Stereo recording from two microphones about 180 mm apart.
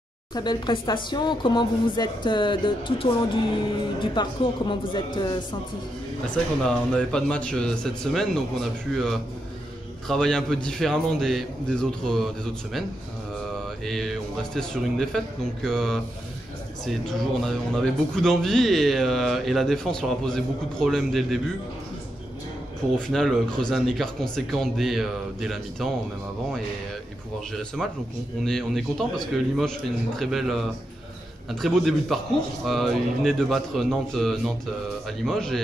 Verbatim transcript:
Très belle prestation. Comment vous vous êtes, euh, de, tout au long du, du parcours, comment vous êtes euh, senti? C'est vrai qu'on n'avait pas de match euh, cette semaine, donc on a pu euh, travailler un peu différemment des, des, autres, euh, des autres semaines. Euh, et on restait sur une défaite. Donc euh, c'est toujours, on avait, on avait beaucoup d'envie et, euh, et la défense leur a posé beaucoup de problèmes dès le début. Pour au final euh, creuser un écart conséquent dès, euh, dès la mi-temps, même avant, et, et pouvoir gérer ce match. Donc on, on est, on est content parce que Limoges fait une très belle, euh, un très beau début de parcours. Euh, il venait de battre Nantes, Nantes euh, à Limoges. Et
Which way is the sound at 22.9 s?
5° left (ahead or behind).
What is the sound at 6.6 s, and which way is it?
A man's voice, 5° left (ahead or behind).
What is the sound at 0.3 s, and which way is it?
Speech, 25° left (ahead or behind).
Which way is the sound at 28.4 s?
Centre (ahead or behind).